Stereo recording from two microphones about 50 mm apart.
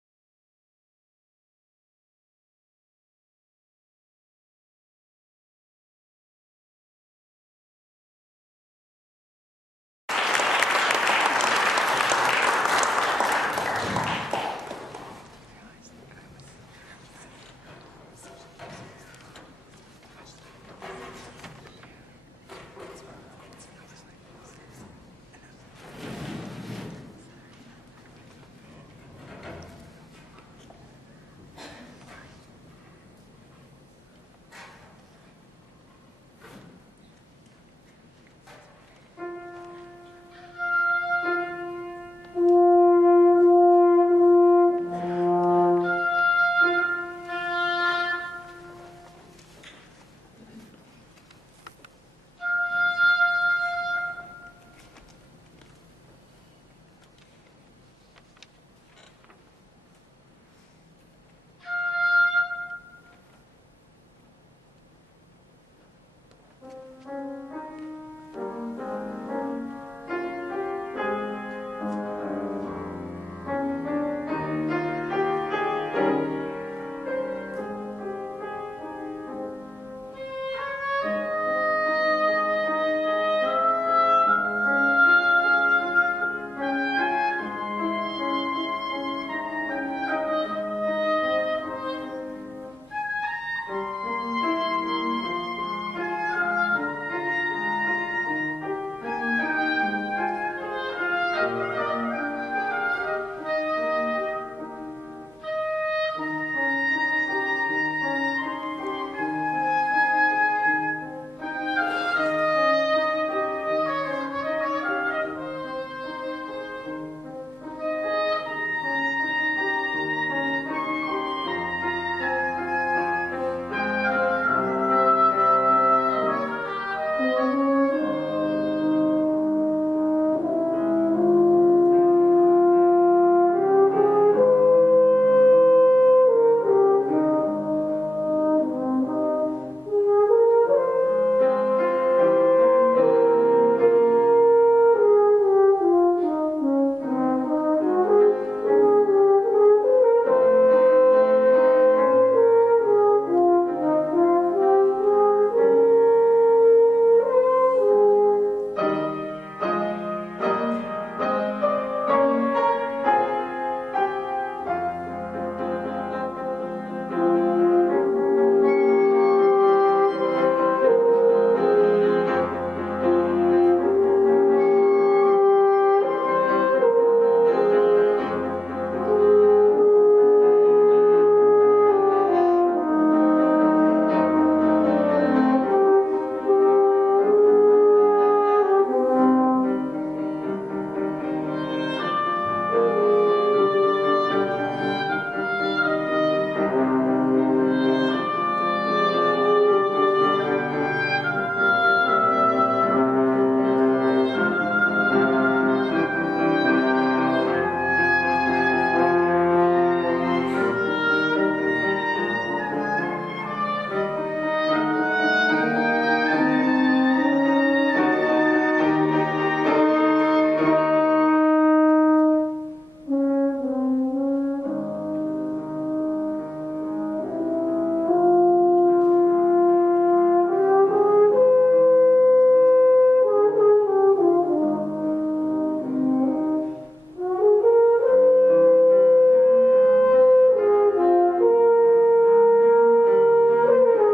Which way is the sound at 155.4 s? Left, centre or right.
Centre.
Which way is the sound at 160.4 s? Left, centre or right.
Centre.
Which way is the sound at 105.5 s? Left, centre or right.
Centre.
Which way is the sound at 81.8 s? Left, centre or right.
Centre.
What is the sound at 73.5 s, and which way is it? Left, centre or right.
Music, centre.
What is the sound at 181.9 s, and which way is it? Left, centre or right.
French horn, centre.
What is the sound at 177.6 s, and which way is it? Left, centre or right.
Music, centre.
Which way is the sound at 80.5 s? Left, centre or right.
Centre.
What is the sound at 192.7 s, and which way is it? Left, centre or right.
Music, centre.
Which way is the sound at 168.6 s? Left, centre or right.
Centre.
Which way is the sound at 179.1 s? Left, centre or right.
Centre.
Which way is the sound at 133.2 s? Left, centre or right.
Centre.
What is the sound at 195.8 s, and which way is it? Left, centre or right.
Music, centre.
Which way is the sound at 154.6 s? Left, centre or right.
Centre.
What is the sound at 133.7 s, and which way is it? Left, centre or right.
French horn, centre.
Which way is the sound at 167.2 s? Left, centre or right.
Centre.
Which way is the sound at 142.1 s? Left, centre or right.
Centre.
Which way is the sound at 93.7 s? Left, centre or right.
Centre.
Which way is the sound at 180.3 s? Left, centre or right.
Centre.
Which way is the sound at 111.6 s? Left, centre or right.
Centre.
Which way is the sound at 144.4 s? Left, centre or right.
Centre.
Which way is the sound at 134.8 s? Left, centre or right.
Centre.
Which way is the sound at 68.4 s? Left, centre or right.
Centre.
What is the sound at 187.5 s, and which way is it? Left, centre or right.
French horn, centre.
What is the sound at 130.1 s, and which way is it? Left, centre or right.
French horn, centre.